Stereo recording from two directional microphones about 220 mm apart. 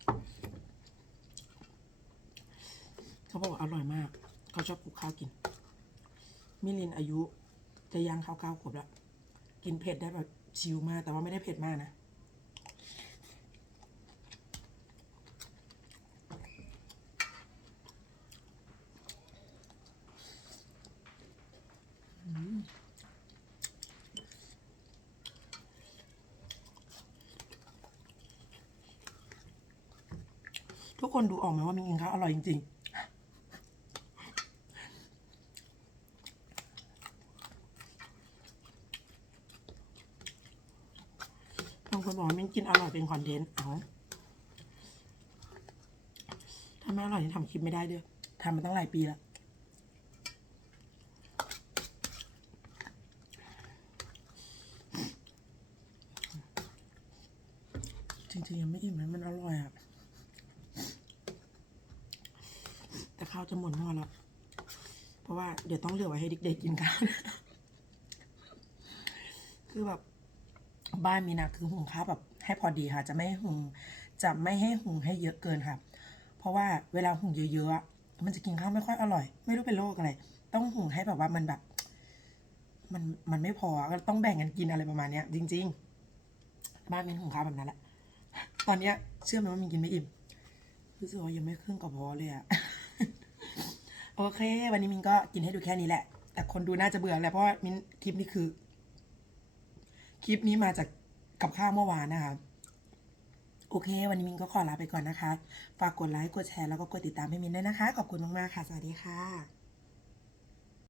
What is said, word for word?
เขาบอกอร่อยมากเขาชอบคลุกข้าวกินมิลินอายุจะย่างข้าวเก้าขวบแล้วกินเผ็ดได้แบบชิลมากแต่ว่าไม่ได้เผ็ดมากนะทุกคนดูออกไหมว่ามิลินข้าวอร่อยจริงๆบางคนบอกว่ามินกินอร่อยเป็นคอนเทนต์เอาถ้าไม่อร่อยนี่ทำคลิปไม่ได้ด้วยทำมาตั้งหลายปีแล้วจริงๆยังไม่อิ่มเลยมันอร่อยอ่ะแต่ข้าวจะหมดหม้อแล้วเพราะว่าเดี๋ยวต้องเหลือไว้ให้เด็กๆกินข้าวคือแบบบ้านมีนะคือหุงข้าวแบบให้พอดีค่ะจะไม่หุงจะไม่ให้หุงให้เยอะเกินค่ะเพราะว่าเวลาหุงเยอะๆมันจะกินข้าวไม่ค่อยอร่อยไม่รู้เป็นโรคอะไรต้องหุงให้แบบว่ามันแบบมันมันไม่พอก็ต้องแบ่งกันกินอะไรประมาณนี้จริงๆบ้านมีหุงข้าวแบบนั้นแหละตอนนี้เชื่อไหมว่ามีกินไม่อิ่มรู้สึกว่ายังไม่ครึ่งกระเพาะเลยอะโอเควันนี้มินก็กินให้ดูแค่นี้แหละแต่คนดูน่าจะเบื่อแหละเพราะมินคลิปนี้คือคลิปนี้มาจากกับข้าวเมื่อวานนะคะโอเควันนี้มินก็ขอลาไปก่อนนะคะฝากกดไลค์กดแชร์แล้วก็กดติดตามให้มินด้วยนะคะขอบคุณมากๆค่ะสวัสดีค่ะ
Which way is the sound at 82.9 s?
15° left (ahead or behind).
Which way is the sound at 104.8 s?
15° left (ahead or behind).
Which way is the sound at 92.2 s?
15° left (ahead or behind).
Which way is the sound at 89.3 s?
15° left (ahead or behind).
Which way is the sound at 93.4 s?
40° left (ahead or behind).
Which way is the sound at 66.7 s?
40° left (ahead or behind).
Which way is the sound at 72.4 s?
15° left (ahead or behind).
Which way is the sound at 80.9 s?
15° left (ahead or behind).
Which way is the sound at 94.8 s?
15° left (ahead or behind).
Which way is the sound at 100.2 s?
15° left (ahead or behind).